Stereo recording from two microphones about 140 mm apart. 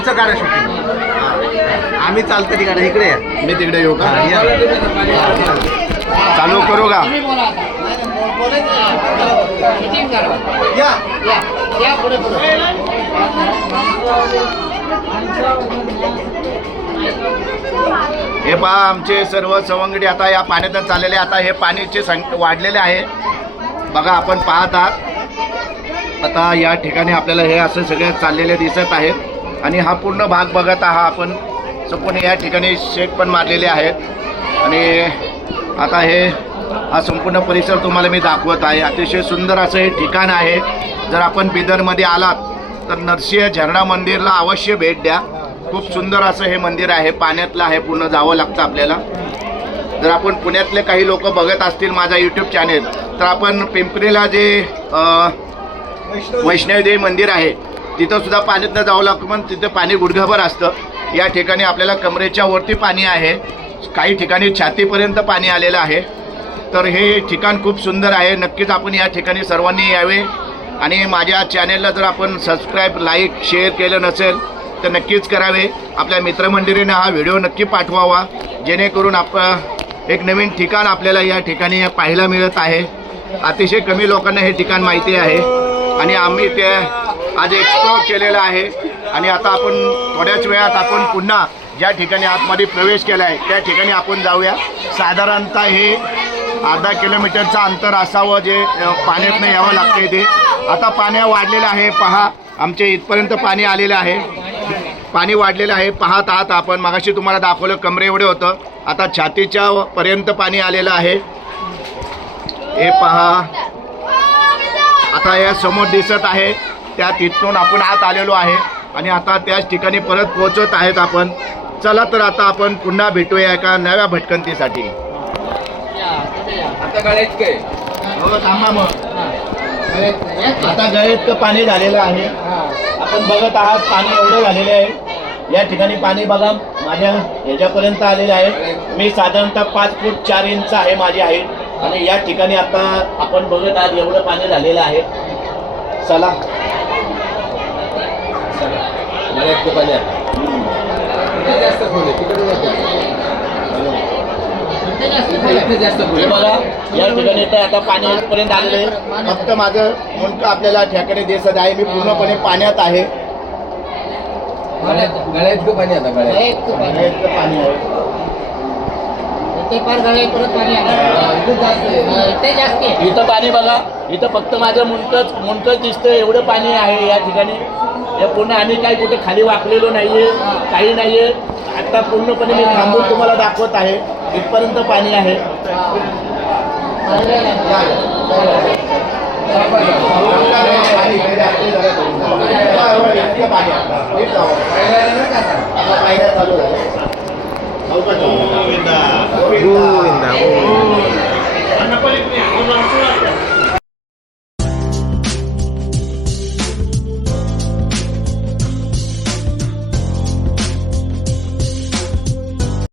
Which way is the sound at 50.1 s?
5° left (ahead or behind).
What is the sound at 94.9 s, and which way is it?
A man's voice, 25° left (ahead or behind).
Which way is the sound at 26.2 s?
5° right (ahead or behind).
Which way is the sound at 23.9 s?
Centre (ahead or behind).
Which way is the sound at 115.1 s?
5° left (ahead or behind).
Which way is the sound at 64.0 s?
10° left (ahead or behind).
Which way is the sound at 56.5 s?
Centre (ahead or behind).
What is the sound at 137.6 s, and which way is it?
A man's voice, 15° left (ahead or behind).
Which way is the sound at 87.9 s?
10° left (ahead or behind).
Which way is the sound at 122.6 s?
15° left (ahead or behind).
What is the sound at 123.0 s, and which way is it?
A man's voice, centre (ahead or behind).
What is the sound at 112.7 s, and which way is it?
A man's voice, centre (ahead or behind).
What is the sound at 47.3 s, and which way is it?
A man's voice, centre (ahead or behind).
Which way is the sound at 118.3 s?
10° left (ahead or behind).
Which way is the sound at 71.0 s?
Centre (ahead or behind).